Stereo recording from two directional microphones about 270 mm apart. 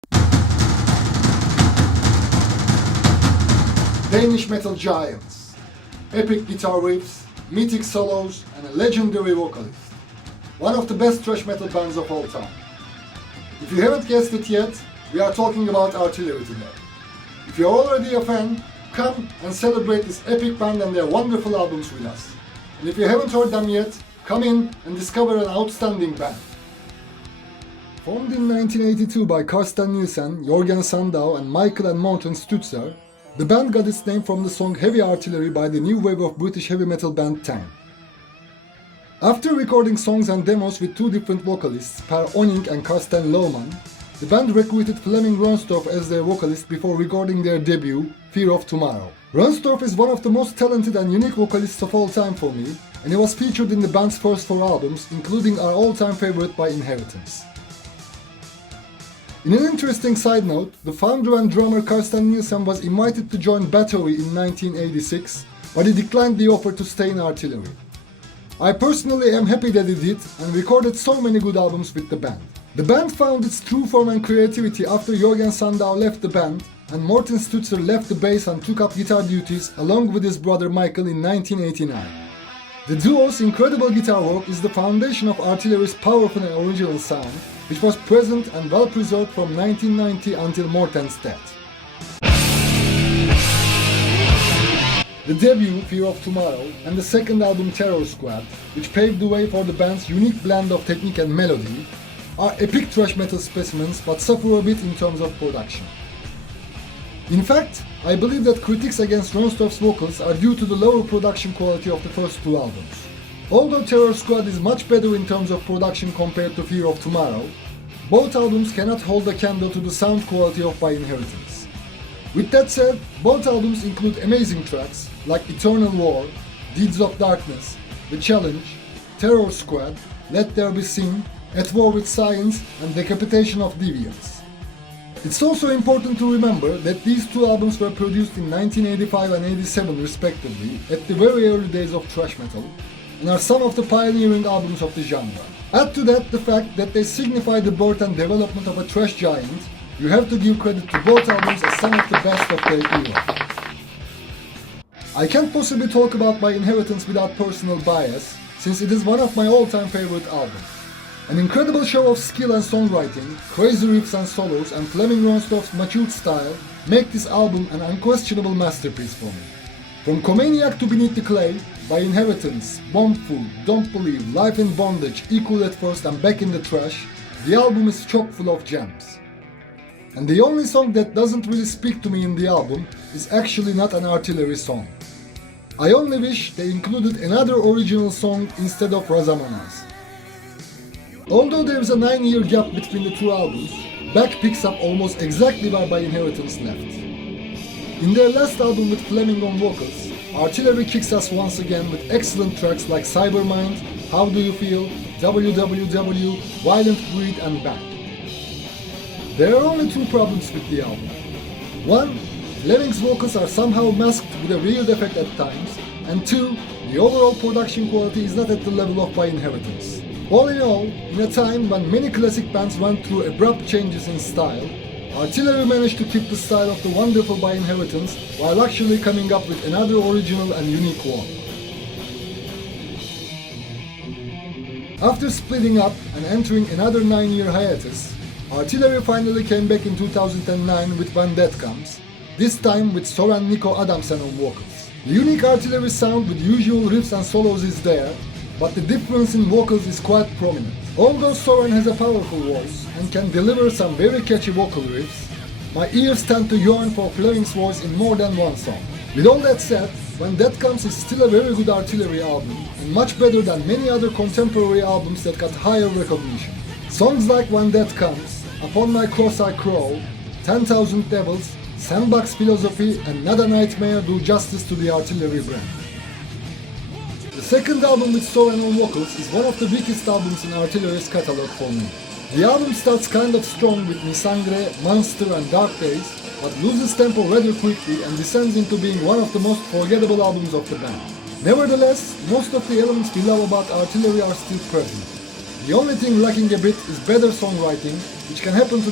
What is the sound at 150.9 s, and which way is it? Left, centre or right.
Speech, centre.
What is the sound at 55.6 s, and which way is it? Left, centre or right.
Speech, left.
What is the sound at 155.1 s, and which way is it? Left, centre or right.
Speech, left.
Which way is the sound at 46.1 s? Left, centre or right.
Left.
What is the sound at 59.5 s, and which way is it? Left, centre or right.
Speech, left.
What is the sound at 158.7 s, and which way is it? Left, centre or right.
Speech, left.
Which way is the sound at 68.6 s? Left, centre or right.
Left.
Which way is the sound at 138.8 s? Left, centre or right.
Left.